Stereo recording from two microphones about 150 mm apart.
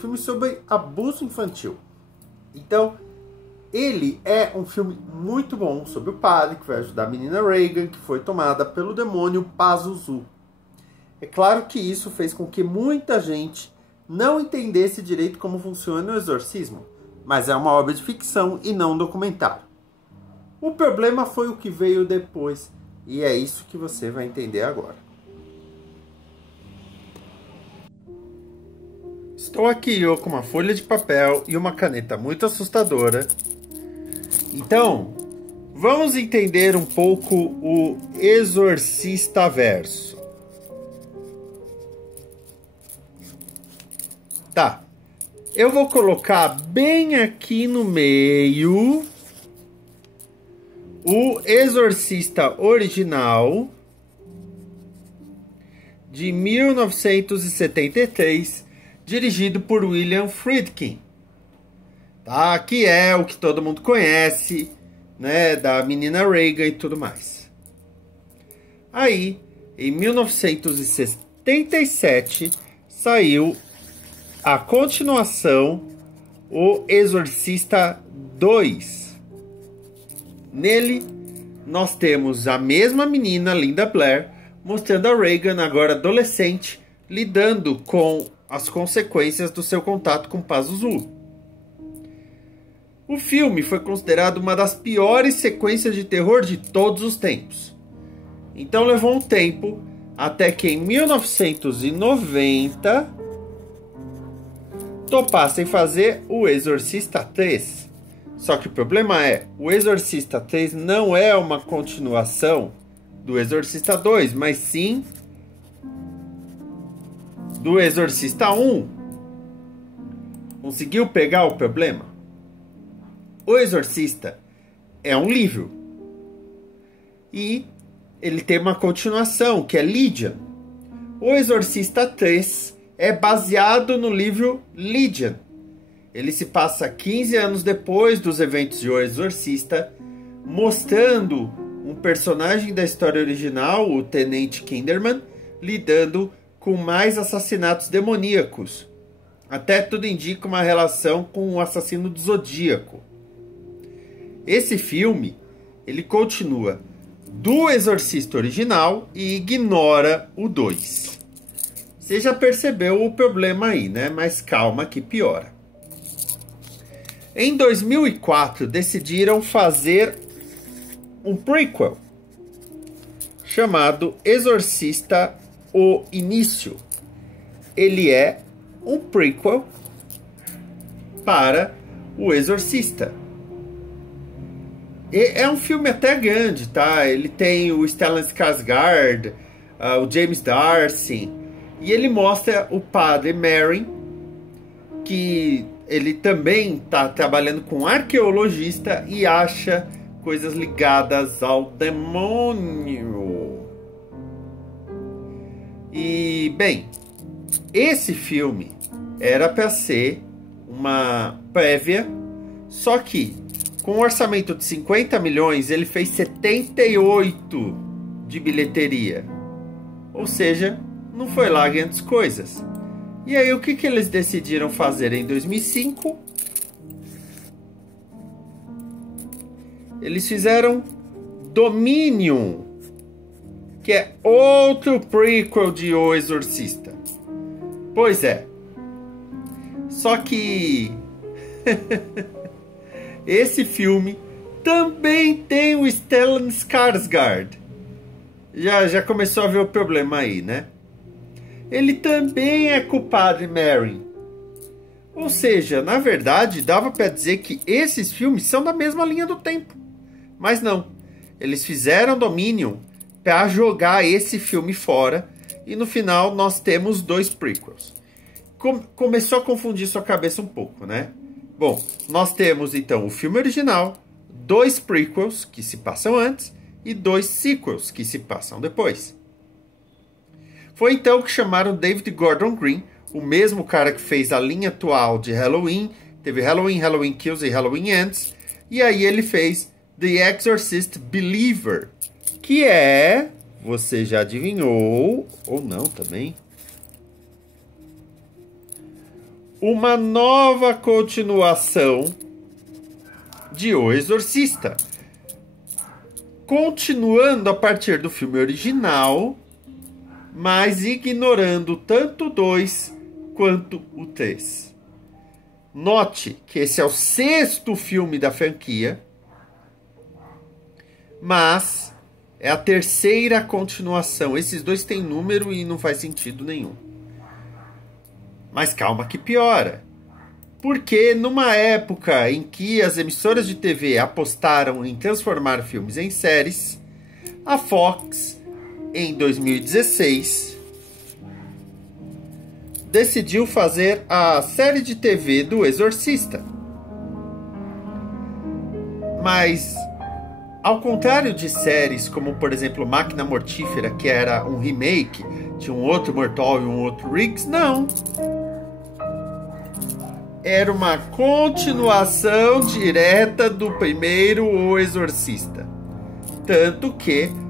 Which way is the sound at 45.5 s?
Centre (ahead or behind).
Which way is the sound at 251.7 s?
5° left (ahead or behind).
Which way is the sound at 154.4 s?
5° left (ahead or behind).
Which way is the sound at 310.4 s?
5° left (ahead or behind).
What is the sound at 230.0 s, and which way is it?
Speech, centre (ahead or behind).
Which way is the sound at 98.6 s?
5° left (ahead or behind).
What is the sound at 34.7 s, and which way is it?
Speech, 15° left (ahead or behind).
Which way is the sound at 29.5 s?
5° left (ahead or behind).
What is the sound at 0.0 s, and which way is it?
Speech, 25° right (ahead or behind).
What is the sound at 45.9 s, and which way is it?
Speech, centre (ahead or behind).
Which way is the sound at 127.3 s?
5° left (ahead or behind).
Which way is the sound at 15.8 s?
20° right (ahead or behind).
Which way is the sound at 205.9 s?
10° left (ahead or behind).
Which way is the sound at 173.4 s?
Centre (ahead or behind).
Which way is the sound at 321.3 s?
Centre (ahead or behind).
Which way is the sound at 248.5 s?
5° left (ahead or behind).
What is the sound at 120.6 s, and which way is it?
Speech, 10° left (ahead or behind).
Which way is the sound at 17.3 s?
20° right (ahead or behind).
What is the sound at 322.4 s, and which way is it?
Speech, centre (ahead or behind).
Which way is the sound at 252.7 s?
5° left (ahead or behind).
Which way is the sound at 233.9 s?
Centre (ahead or behind).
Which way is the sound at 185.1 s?
10° left (ahead or behind).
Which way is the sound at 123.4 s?
10° left (ahead or behind).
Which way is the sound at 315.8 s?
Centre (ahead or behind).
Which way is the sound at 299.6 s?
Centre (ahead or behind).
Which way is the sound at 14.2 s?
20° right (ahead or behind).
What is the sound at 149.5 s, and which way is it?
Speech, 5° left (ahead or behind).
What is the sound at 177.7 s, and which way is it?
Speech, centre (ahead or behind).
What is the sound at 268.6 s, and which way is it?
Speech, 5° left (ahead or behind).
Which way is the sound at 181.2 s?
5° left (ahead or behind).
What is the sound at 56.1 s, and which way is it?
Speech, 5° left (ahead or behind).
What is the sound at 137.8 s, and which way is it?
Speech, 5° left (ahead or behind).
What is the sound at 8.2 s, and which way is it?
Speech, 20° right (ahead or behind).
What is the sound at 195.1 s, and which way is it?
Speech, 10° left (ahead or behind).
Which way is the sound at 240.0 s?
5° left (ahead or behind).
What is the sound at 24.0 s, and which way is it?
Speech, 25° right (ahead or behind).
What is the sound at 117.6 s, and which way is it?
Speech, centre (ahead or behind).